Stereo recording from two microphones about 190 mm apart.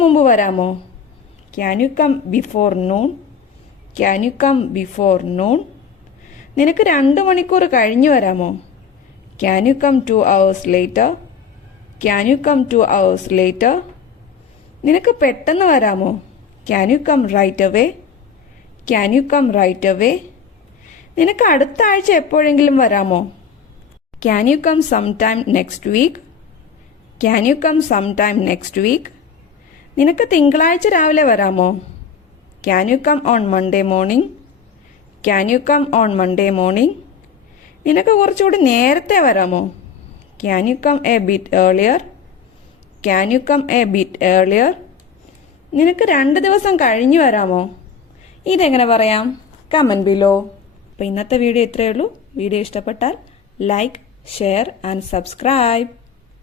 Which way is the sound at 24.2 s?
45° left (ahead or behind).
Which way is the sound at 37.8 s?
45° left (ahead or behind).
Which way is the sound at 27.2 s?
45° left (ahead or behind).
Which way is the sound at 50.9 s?
35° left (ahead or behind).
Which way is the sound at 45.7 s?
45° left (ahead or behind).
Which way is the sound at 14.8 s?
45° left (ahead or behind).